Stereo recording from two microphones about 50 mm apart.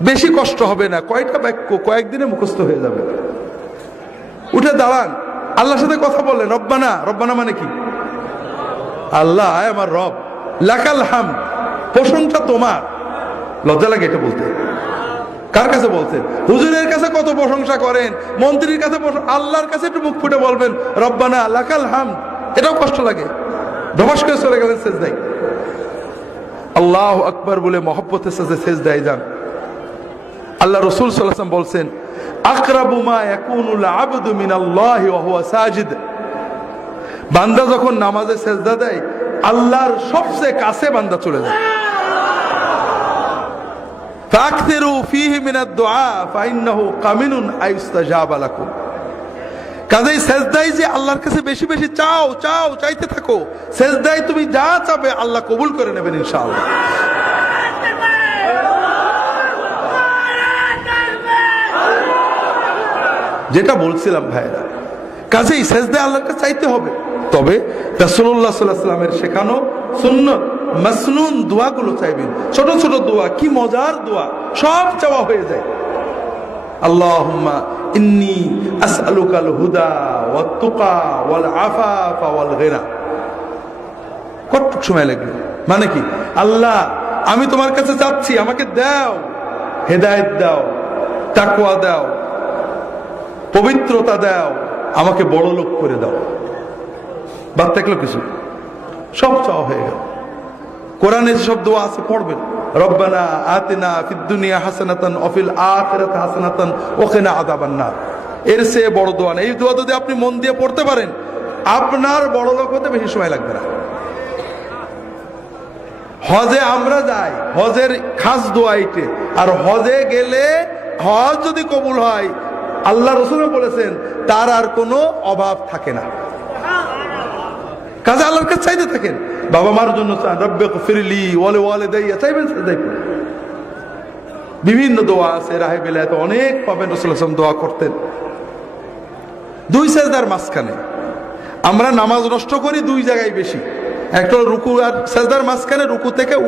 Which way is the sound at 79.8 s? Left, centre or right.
Centre.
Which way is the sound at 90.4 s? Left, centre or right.
Right.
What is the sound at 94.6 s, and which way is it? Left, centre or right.
A man's voice, centre.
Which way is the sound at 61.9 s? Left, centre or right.
Left.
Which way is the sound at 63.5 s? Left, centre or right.
Centre.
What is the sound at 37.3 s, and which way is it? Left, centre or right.
A man's voice, centre.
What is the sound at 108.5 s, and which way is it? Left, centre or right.
A man's voice, centre.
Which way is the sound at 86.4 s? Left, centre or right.
Centre.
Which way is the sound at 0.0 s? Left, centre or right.
Centre.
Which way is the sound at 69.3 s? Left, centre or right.
Centre.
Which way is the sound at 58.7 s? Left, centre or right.
Left.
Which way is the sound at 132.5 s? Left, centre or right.
Right.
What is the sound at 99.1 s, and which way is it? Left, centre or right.
A man's voice, centre.